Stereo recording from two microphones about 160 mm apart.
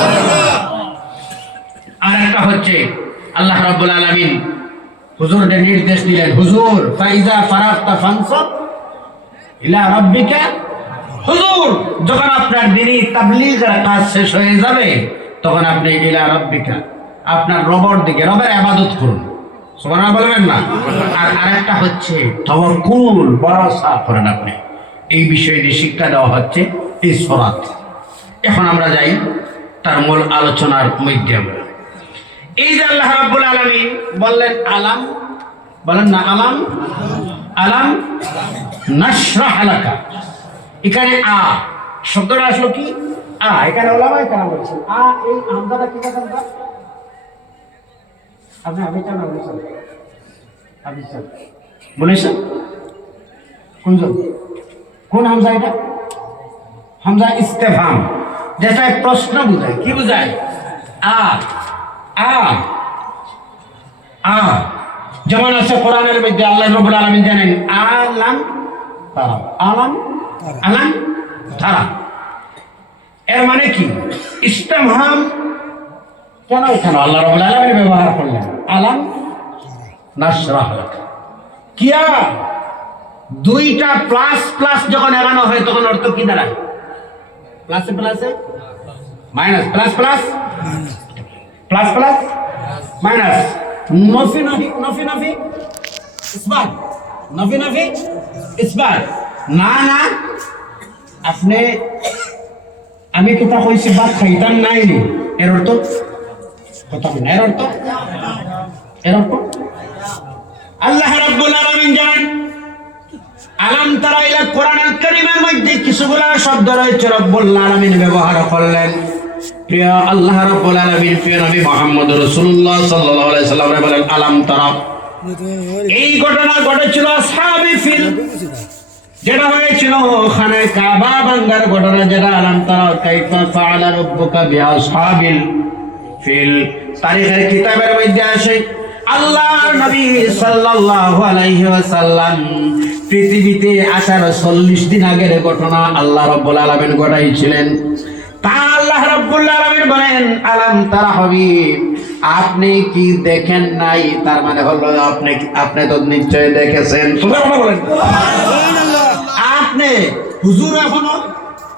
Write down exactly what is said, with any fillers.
আর একটা হচ্ছে আল্লাহ রাব্বুল আলামিন হুজুরদের নির্দেশ দিলেন, হুজুর ফাইজা ফারাগতা ফানসাব ইলা রাব্বিকা, হুজুর যখন আপনার দ্বীনি তাবলীগের কাজ শেষ হয়ে যাবে তখন আপনি ইলা রাব্বিকা, আপনার রবের দিকে, রবের ইবাদত করুন। সুবহানাল্লাহ বলবেন না? আর আরেকটা হচ্ছে তাওয়াক্কুল, ভরসা করেন আপনি। এই বিষয়টি শিক্ষা দেওয়া হচ্ছে এই সূরাত। এখন আমরা যাই তার মূল আলোচনার মধ্যে। আমরা এই যে আল্লাহ রাব্বুল আলামিন বললেন আলাম, বলেন না আলাম, আলাম নাশরাহ লাকা, এখানে আ শব্দটা আসলো কি? আ। এখানে ওলামায়ে কেরাম বলেছেন আ, এই হামজাটা কি কথা? আপনি আমি কেন বলেছেন? আপনি স্যার বলেছেন কোনজন? কোন হামজা এটা? হামজা ইস্তেফহাম, যেটা প্রশ্ন বোঝায়। কি বোঝায়? আ আ আ। যেমন আছে কোরআনের মধ্যে আল্লাহ রাব্বুল আলামিন জানেন আলাম তারা, আলাম আলাম তারা, এর মানে কি? ইস্তেফহাম কেন এখানে আল্লাহ রাব্বুল আলামিন ব্যবহার করলেন? আলাম নাশরাহ লাকা, কিয়া দুইটা প্লাস প্লাস যখন এগানো হয় তখন অর্থ কি দাঁড়ায়? প্লাসে প্লাসে minus, plus plus plus plus minus, Nafi Nafi Nafi Nafi ইসবাত, Nafi Nafi ইসবাত। না না আপনি আমি কথা কইছি ভাত খাইতাম নাই নি, এর অর্থ কথা না, এর অর্থ এর অর্থ আল্লাহ রাব্বুল আলামিন জানেন আলাম তারা ইলা কোরআনুল কারীমের মধ্যে কিছুগুলা শব্দ রয়েছে রব্বুল আলামিন ব্যবহার করলেন। প্রিয় আল্লাহ রাব্বুল আলামিন প্রিয় নবী মুহাম্মদ রাসূলুল্লাহ সাল্লাল্লাহু আলাইহি সাল্লাম বলেন আলাম তারা। এই ঘটনা ঘটেছিল আসহাবে ফিল, যেটা হয়েছিল ওখানে কাবা ভাঙার ঘটনা, যেটা আলাম তারা কাইফা ফাআলা রাব্বুকা বিআসহাবিল ফিল। তারিখের কিতাবের মধ্যে আসে আল্লাহর নবী সাল্লাল্লাহু আলাইহি ওয়াসাল্লাম পৃথিবীতে আসার চল্লিশ দিন আগের ঘটনা আল্লাহ রাব্বুল আলামিন ঘটাইছিলেন। তা আল্লাহ রাব্বুল আলামিন বলেন আলাম তারা হাবিব, আপনি কি দেখেন নাই? তার মানে হলো আপনি আপনি তো নিশ্চয় দেখেছেন। সুবহানাল্লাহ বলেন। আপনি হুজুর এখনো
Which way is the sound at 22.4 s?
30° right (ahead or behind).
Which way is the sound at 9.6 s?
30° right (ahead or behind).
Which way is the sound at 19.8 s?
30° right (ahead or behind).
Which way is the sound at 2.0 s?
30° right (ahead or behind).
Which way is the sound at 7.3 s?
30° right (ahead or behind).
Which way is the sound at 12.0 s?
25° right (ahead or behind).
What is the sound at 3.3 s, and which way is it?
A man's voice, 30° right (ahead or behind).